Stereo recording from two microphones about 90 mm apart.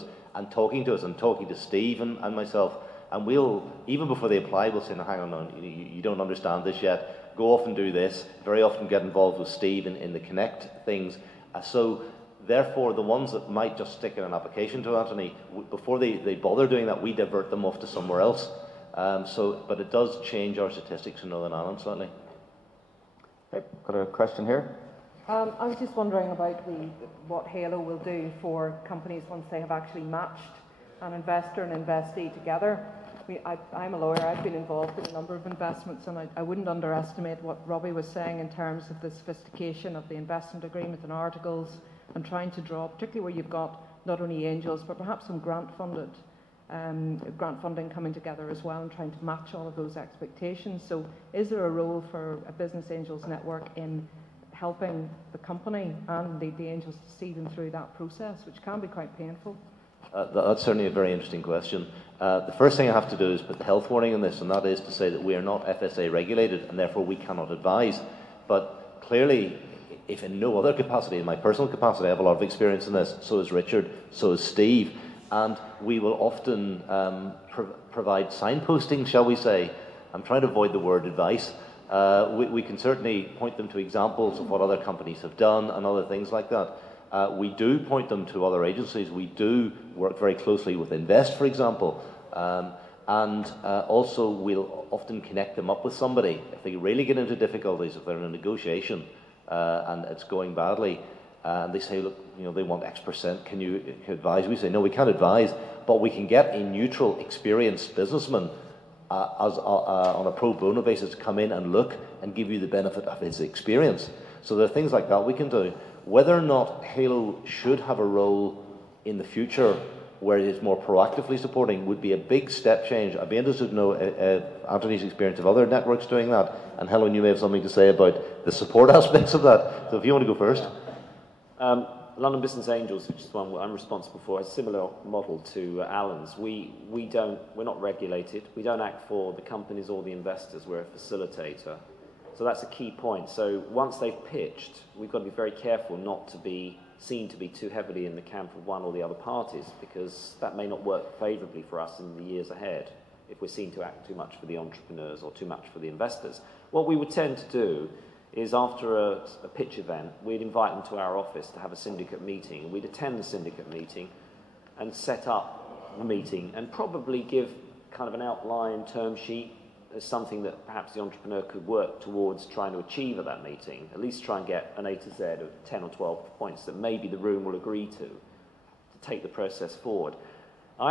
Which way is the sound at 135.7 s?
20° left (ahead or behind).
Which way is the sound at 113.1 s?
15° left (ahead or behind).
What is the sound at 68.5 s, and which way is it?
A man's voice, 15° left (ahead or behind).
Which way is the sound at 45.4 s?
25° left (ahead or behind).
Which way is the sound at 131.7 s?
15° left (ahead or behind).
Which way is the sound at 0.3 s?
20° left (ahead or behind).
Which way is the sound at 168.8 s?
15° left (ahead or behind).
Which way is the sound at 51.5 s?
25° left (ahead or behind).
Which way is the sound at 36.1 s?
20° left (ahead or behind).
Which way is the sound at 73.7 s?
35° left (ahead or behind).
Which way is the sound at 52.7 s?
15° left (ahead or behind).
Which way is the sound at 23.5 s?
25° left (ahead or behind).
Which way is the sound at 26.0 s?
25° left (ahead or behind).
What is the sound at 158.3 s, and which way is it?
Speech, 15° left (ahead or behind).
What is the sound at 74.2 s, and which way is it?
A man's voice, 10° left (ahead or behind).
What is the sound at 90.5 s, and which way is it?
Speech, 20° left (ahead or behind).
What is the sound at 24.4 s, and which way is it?
A woman's voice, 25° left (ahead or behind).